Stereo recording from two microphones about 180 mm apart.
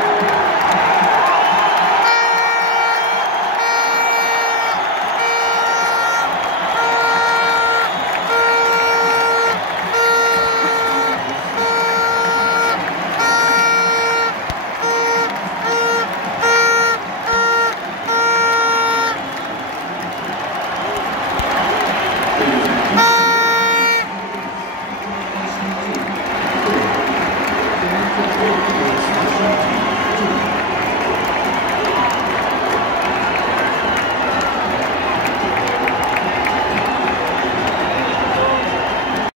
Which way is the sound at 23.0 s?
15° right (ahead or behind).